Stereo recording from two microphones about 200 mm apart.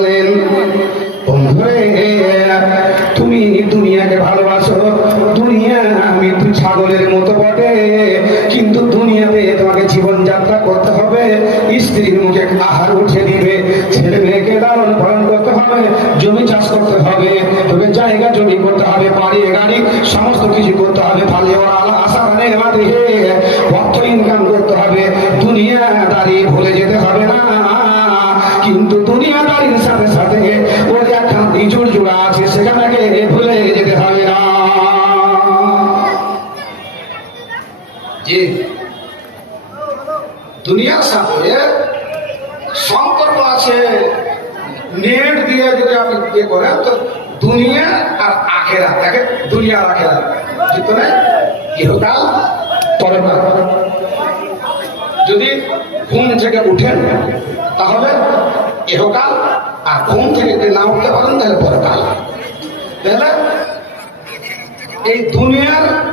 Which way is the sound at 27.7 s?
25° right (ahead or behind).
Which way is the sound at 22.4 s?
30° right (ahead or behind).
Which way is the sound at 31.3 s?
30° right (ahead or behind).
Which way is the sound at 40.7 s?
30° right (ahead or behind).